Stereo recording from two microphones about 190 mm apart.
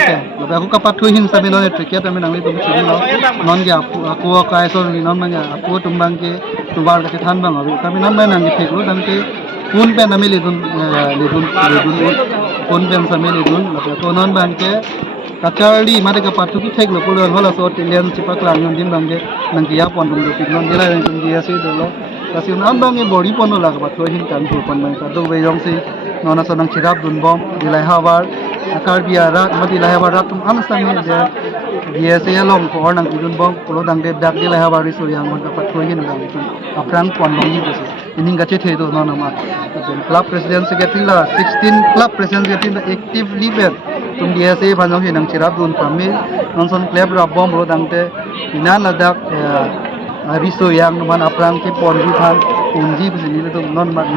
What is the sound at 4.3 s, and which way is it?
A man's voice, 20° left (ahead or behind).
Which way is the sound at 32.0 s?
20° left (ahead or behind).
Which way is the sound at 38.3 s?
20° left (ahead or behind).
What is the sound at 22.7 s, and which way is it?
Speech, 15° left (ahead or behind).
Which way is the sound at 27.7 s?
20° left (ahead or behind).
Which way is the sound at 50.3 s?
25° left (ahead or behind).